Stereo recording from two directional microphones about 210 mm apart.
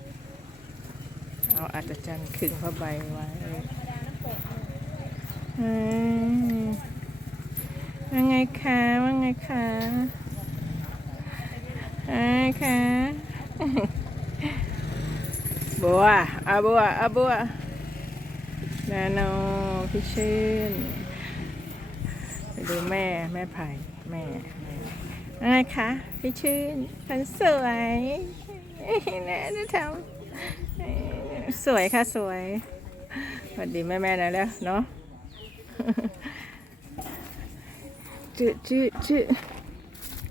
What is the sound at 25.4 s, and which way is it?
A woman's voice, 5° right (ahead or behind).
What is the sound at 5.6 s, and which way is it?
Speech, 5° right (ahead or behind).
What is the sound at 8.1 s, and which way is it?
Speech, 5° right (ahead or behind).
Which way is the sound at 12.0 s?
5° right (ahead or behind).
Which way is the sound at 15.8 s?
5° right (ahead or behind).